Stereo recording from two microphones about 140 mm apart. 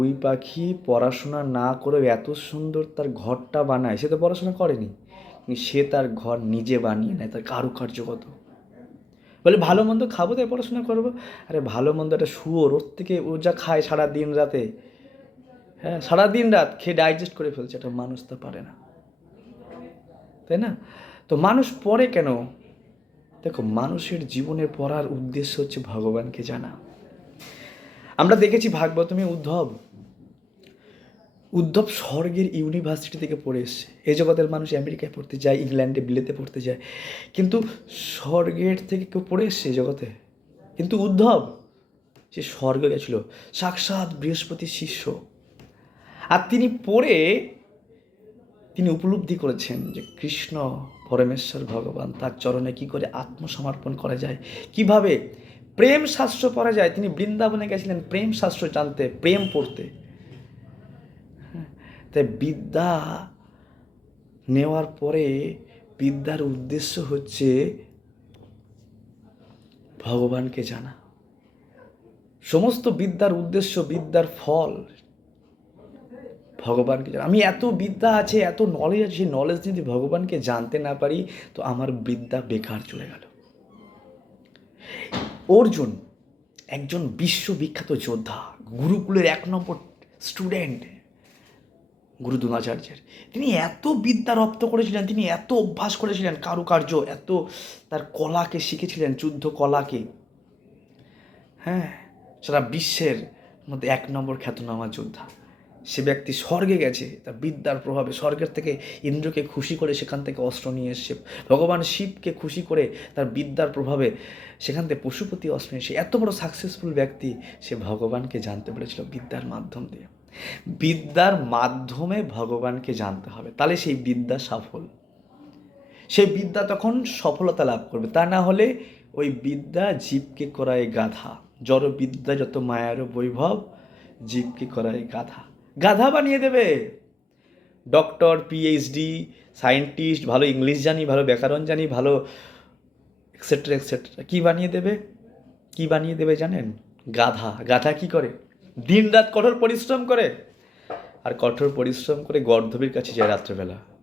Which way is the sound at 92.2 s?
5° right (ahead or behind).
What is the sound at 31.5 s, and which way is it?
Speech, 5° right (ahead or behind).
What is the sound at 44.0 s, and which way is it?
A man's voice, 5° right (ahead or behind).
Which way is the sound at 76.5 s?
Centre (ahead or behind).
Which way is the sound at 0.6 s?
Centre (ahead or behind).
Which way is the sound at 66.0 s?
5° right (ahead or behind).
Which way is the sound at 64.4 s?
Centre (ahead or behind).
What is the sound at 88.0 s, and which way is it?
Speech, 5° right (ahead or behind).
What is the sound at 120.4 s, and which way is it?
Speech, 5° right (ahead or behind).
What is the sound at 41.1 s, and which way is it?
Speech, 5° right (ahead or behind).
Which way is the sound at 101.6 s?
Centre (ahead or behind).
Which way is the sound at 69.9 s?
5° right (ahead or behind).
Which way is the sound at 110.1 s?
5° right (ahead or behind).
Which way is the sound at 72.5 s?
Centre (ahead or behind).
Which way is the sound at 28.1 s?
Centre (ahead or behind).